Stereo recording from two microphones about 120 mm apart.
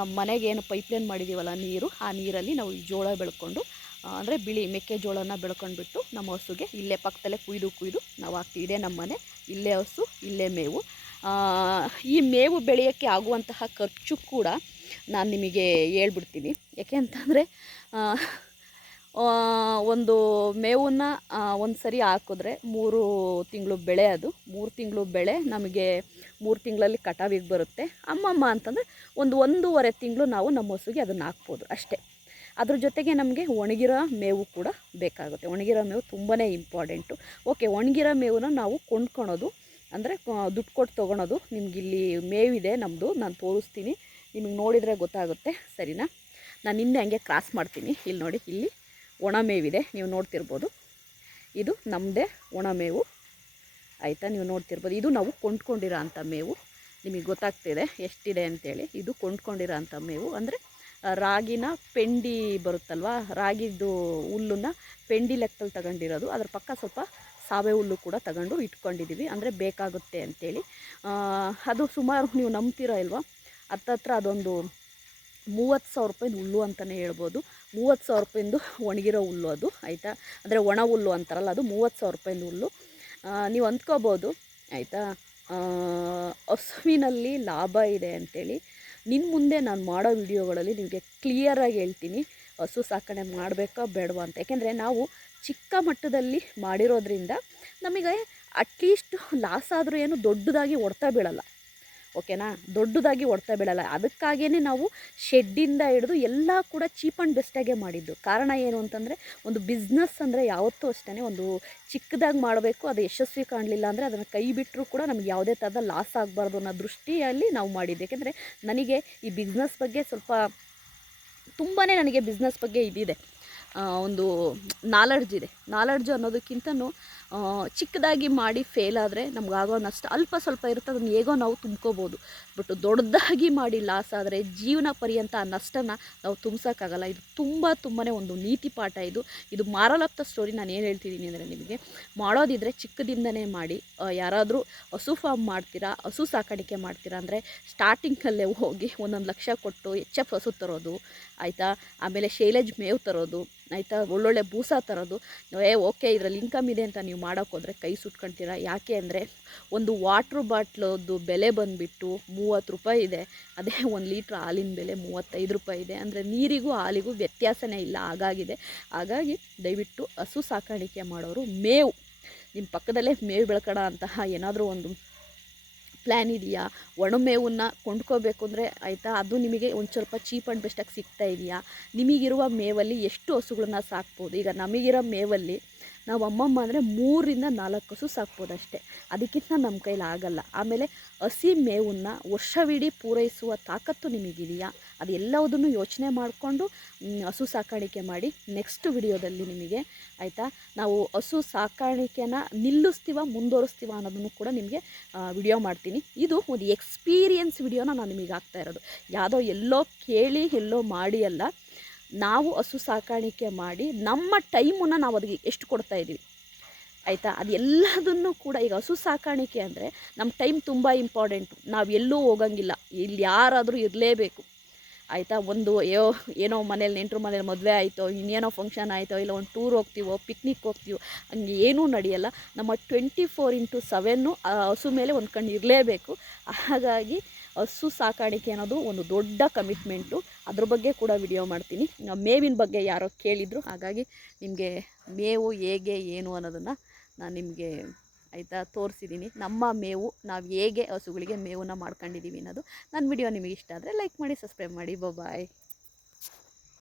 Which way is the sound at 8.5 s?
25° left (ahead or behind).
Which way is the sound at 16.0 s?
15° left (ahead or behind).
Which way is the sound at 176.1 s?
15° right (ahead or behind).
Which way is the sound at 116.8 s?
10° left (ahead or behind).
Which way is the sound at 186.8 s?
20° right (ahead or behind).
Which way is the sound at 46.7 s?
Centre (ahead or behind).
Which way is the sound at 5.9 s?
25° left (ahead or behind).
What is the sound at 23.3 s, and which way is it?
Speech, 5° left (ahead or behind).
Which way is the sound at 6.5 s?
15° left (ahead or behind).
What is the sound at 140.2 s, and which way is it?
Speech, 5° right (ahead or behind).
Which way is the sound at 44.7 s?
10° left (ahead or behind).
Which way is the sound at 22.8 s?
5° right (ahead or behind).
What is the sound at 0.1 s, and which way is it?
Speech, 10° left (ahead or behind).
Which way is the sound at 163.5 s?
15° right (ahead or behind).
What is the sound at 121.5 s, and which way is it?
Speech, 5° left (ahead or behind).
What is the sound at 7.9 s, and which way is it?
Speech, 35° left (ahead or behind).